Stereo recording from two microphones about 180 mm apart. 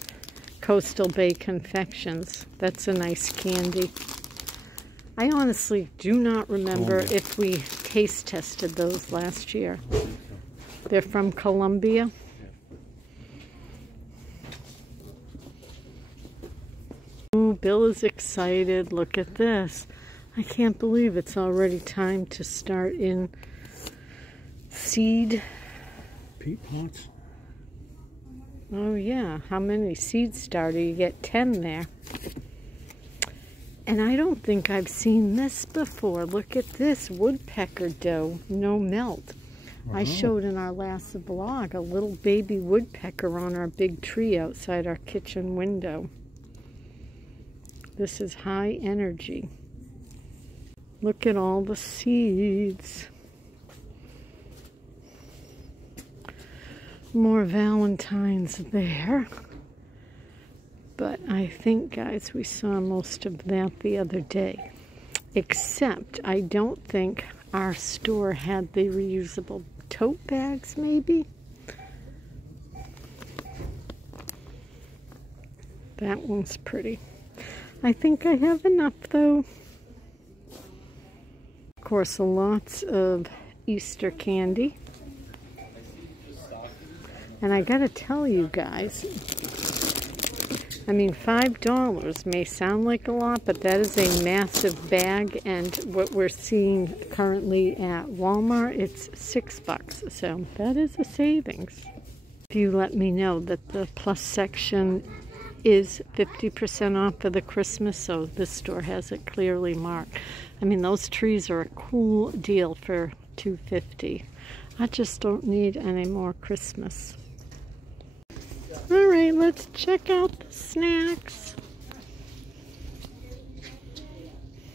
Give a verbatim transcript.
Coastal Bay Confections. That's a nice candy. I honestly do not remember oh, yeah. if we taste tested those last year. They're from Columbia. Ooh, Bill is excited. Look at this. I can't believe it's already time to start in seed. Peat pots. Oh yeah, how many seed starter? You get ten there. And I don't think I've seen this before. Look at this, woodpecker dough, no melt. Wow. I showed in our last vlog a little baby woodpecker on our big tree outside our kitchen window. This is high energy. Look at all the seeds. More Valentines there. But I think, guys, we saw most of that the other day. Except I don't think our store had the reusable tote bags, maybe? That one's pretty. I think I have enough, though. Of course, lots of Easter candy. And I gotta tell you guys, I mean, five dollars may sound like a lot, but that is a massive bag, and what we're seeing currently at Walmart, it's six bucks, so that is a savings. If you let me know that the plus section is fifty percent off for the Christmas, so this store has it clearly marked. I mean, those trees are a cool deal for two fifty. I just don't need any more Christmas. All right, let's check out the snacks.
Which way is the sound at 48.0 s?
5° left (ahead or behind).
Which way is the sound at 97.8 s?
15° left (ahead or behind).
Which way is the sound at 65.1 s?
Centre (ahead or behind).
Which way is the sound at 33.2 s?
10° left (ahead or behind).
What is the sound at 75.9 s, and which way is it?
Speech, centre (ahead or behind).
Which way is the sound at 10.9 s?
20° right (ahead or behind).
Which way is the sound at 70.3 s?
10° left (ahead or behind).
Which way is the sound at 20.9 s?
10° left (ahead or behind).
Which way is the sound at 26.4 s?
60° left (ahead or behind).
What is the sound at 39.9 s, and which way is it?
Speech, 20° left (ahead or behind).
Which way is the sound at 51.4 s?
5° left (ahead or behind).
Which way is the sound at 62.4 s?
10° left (ahead or behind).